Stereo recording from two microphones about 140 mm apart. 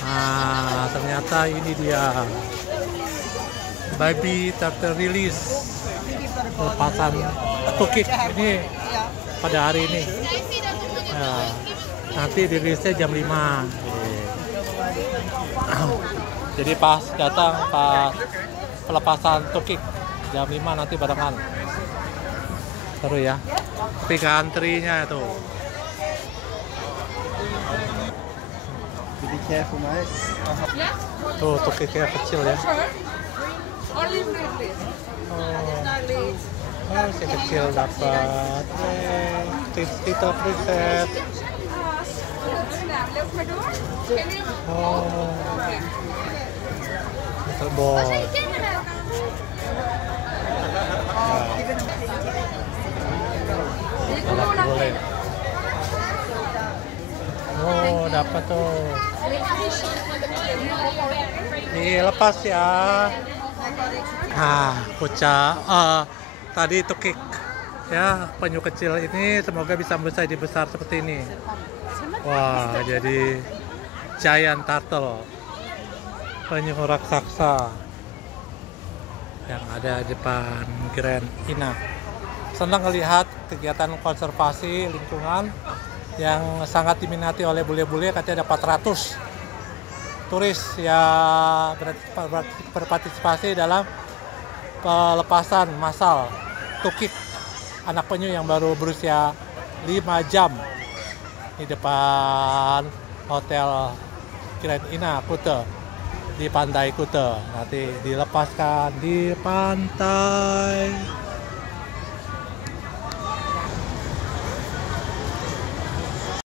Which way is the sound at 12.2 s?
20° right (ahead or behind).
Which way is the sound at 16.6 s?
30° left (ahead or behind).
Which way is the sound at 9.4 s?
20° right (ahead or behind).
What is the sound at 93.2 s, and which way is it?
Speech, 30° left (ahead or behind).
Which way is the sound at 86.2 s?
30° left (ahead or behind).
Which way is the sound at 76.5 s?
25° right (ahead or behind).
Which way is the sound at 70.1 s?
15° right (ahead or behind).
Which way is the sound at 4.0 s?
10° left (ahead or behind).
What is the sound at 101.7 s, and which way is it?
Speech, 25° left (ahead or behind).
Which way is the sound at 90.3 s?
35° left (ahead or behind).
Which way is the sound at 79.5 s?
5° right (ahead or behind).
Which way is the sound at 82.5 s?
35° left (ahead or behind).